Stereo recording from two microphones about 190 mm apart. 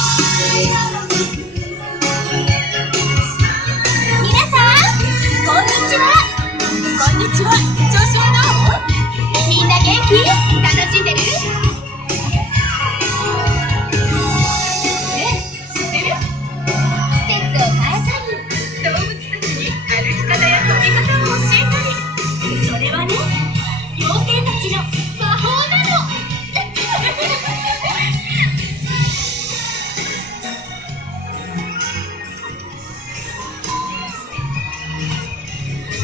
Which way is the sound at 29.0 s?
65° right (ahead or behind).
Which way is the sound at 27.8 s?
55° right (ahead or behind).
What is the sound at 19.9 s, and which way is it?
Music, 35° right (ahead or behind).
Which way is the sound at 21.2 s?
15° right (ahead or behind).